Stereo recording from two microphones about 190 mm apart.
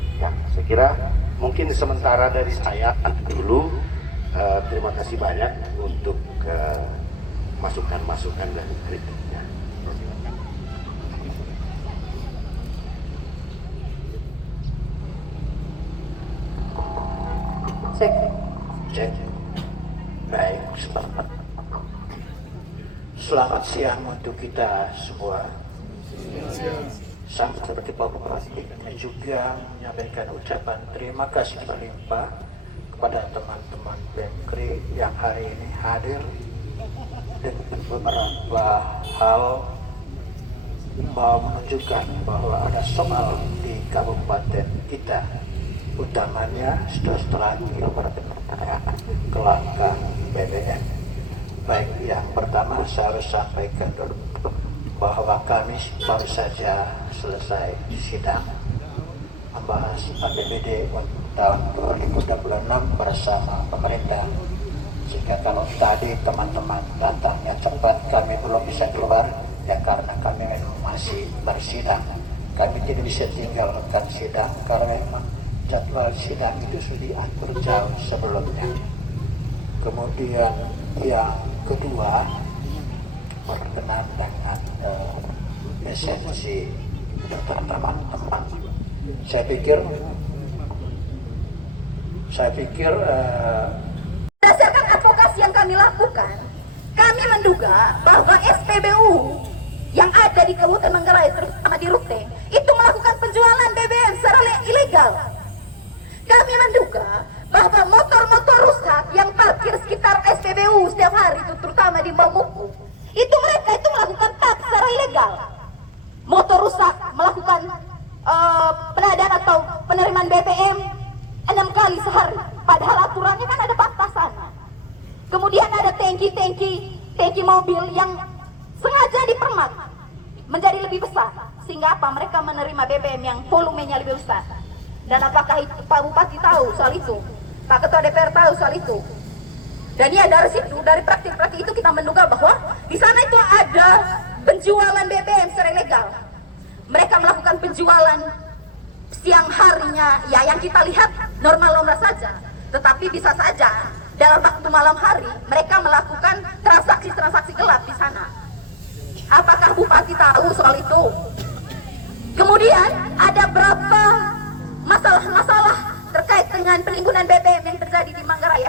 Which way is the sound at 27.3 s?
40° right (ahead or behind).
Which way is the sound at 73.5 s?
30° right (ahead or behind).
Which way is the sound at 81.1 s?
30° right (ahead or behind).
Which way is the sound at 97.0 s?
55° right (ahead or behind).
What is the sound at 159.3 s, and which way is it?
A woman's voice, 50° right (ahead or behind).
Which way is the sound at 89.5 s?
25° right (ahead or behind).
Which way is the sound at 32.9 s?
35° right (ahead or behind).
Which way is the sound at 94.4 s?
50° right (ahead or behind).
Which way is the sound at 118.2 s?
25° right (ahead or behind).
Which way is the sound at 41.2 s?
40° right (ahead or behind).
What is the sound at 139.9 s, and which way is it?
A man's voice, 55° right (ahead or behind).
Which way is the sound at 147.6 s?
55° right (ahead or behind).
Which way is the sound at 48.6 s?
35° right (ahead or behind).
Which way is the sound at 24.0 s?
40° right (ahead or behind).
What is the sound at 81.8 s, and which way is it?
Speech, 40° right (ahead or behind).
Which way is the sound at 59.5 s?
35° right (ahead or behind).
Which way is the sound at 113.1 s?
35° right (ahead or behind).